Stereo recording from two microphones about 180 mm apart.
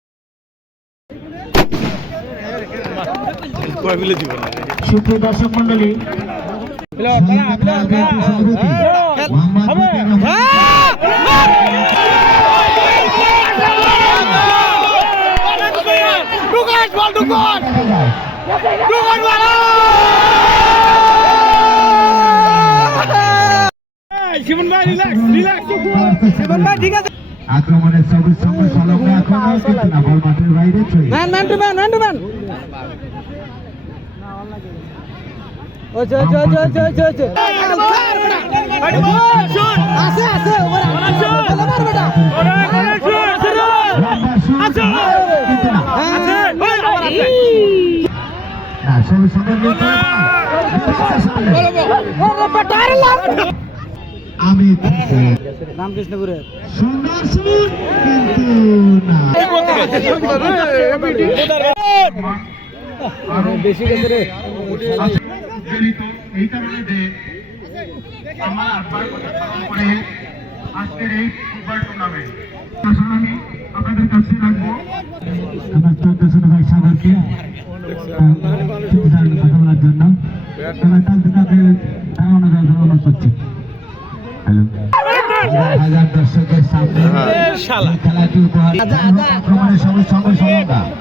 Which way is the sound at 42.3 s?
5° right (ahead or behind).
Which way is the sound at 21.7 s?
5° right (ahead or behind).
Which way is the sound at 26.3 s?
10° left (ahead or behind).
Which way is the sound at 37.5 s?
25° left (ahead or behind).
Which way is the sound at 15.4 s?
10° right (ahead or behind).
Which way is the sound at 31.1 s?
5° left (ahead or behind).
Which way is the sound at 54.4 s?
45° left (ahead or behind).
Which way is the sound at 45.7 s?
5° left (ahead or behind).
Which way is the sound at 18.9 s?
10° right (ahead or behind).